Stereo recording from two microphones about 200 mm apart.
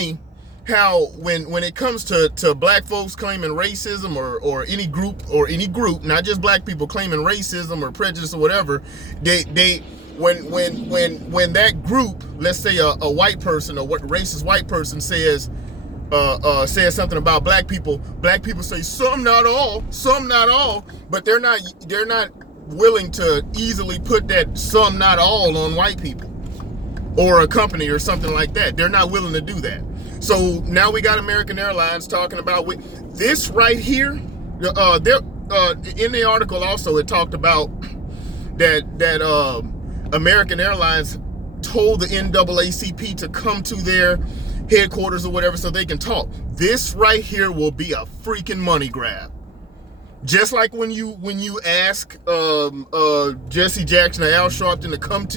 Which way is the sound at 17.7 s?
15° right (ahead or behind).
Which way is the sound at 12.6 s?
15° right (ahead or behind).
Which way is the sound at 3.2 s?
15° right (ahead or behind).